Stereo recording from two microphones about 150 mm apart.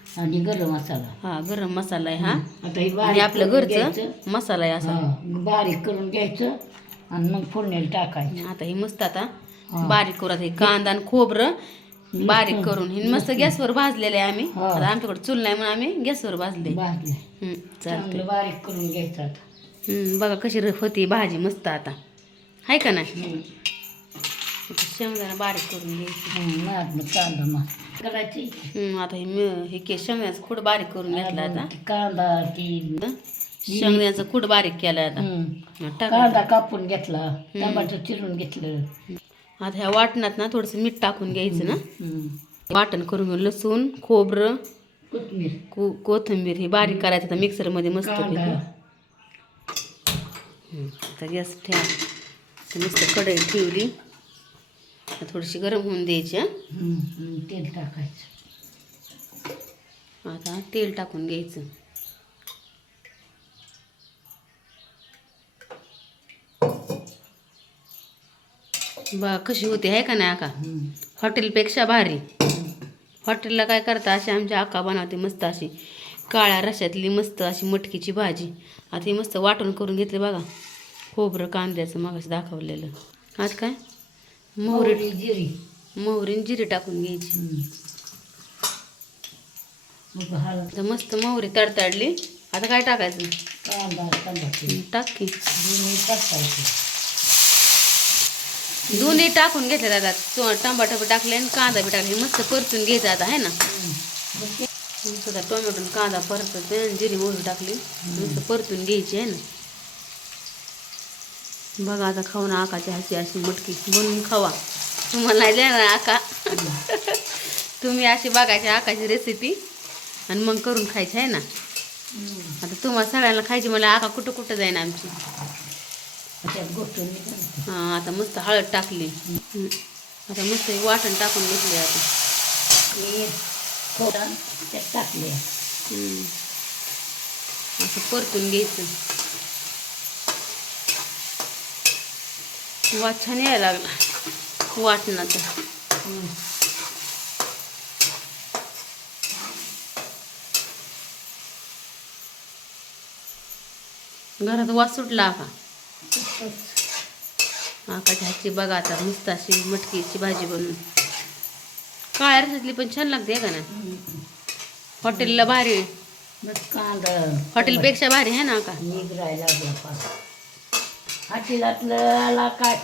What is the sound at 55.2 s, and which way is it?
A woman's voice, centre (ahead or behind).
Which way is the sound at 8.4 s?
Centre (ahead or behind).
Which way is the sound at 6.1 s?
40° left (ahead or behind).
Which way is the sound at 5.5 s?
55° left (ahead or behind).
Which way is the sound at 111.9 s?
10° right (ahead or behind).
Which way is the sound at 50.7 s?
10° right (ahead or behind).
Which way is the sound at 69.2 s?
Centre (ahead or behind).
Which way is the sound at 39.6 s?
Centre (ahead or behind).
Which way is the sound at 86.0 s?
Centre (ahead or behind).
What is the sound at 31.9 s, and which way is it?
Speech, 20° left (ahead or behind).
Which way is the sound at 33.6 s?
Centre (ahead or behind).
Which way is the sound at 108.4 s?
5° left (ahead or behind).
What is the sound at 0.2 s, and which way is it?
A woman's voice, 25° left (ahead or behind).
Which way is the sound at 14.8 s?
Centre (ahead or behind).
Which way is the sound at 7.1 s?
15° left (ahead or behind).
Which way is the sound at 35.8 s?
Centre (ahead or behind).